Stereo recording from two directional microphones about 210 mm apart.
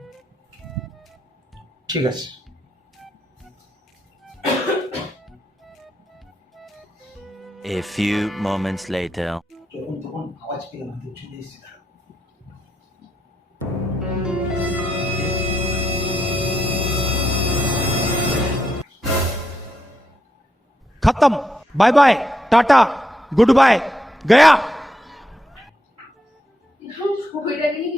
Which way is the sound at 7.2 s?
Centre (ahead or behind).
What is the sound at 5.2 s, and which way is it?
Music, centre (ahead or behind).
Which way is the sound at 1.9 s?
20° right (ahead or behind).